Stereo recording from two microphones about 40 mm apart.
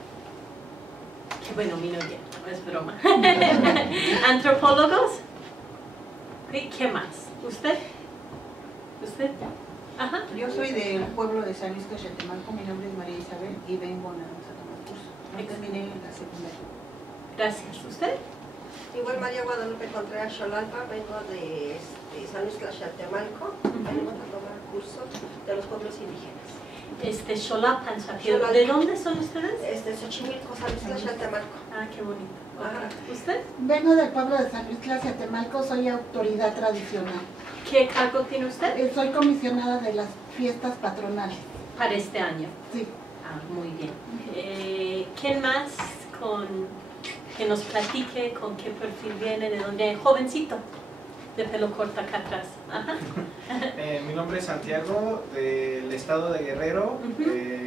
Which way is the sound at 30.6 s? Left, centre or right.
Centre.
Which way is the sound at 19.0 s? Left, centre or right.
Centre.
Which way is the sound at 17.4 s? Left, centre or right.
Centre.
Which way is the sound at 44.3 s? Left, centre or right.
Centre.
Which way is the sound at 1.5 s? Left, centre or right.
Centre.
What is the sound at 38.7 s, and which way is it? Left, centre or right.
A woman's voice, centre.